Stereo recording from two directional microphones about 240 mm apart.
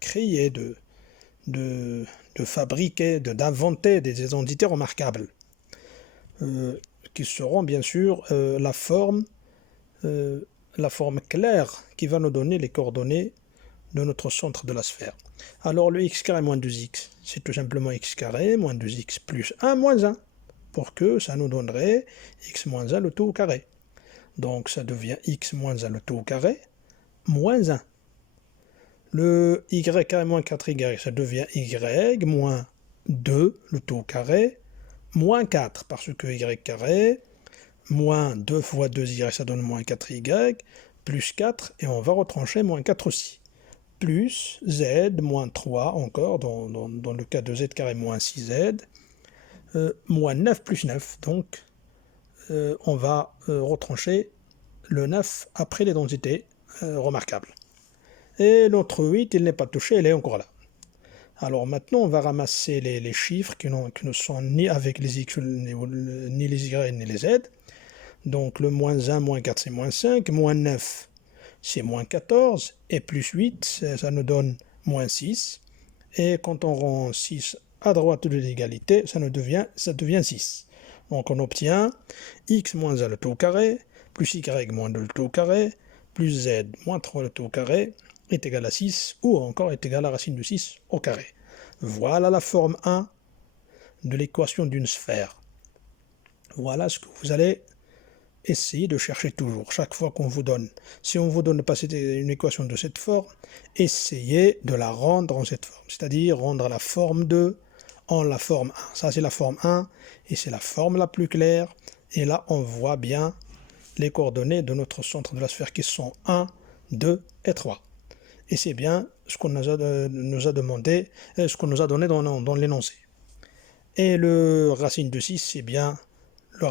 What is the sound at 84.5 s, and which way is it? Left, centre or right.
Speech, left.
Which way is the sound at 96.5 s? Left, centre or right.
Left.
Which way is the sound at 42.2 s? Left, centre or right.
Left.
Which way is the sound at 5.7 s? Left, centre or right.
Left.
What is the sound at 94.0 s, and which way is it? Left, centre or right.
Speech, left.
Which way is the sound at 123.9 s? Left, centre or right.
Left.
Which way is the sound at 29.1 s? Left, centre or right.
Left.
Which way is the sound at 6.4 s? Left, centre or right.
Left.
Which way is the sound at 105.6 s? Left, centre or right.
Left.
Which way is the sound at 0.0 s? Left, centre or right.
Left.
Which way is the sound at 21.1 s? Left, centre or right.
Left.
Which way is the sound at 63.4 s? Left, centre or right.
Left.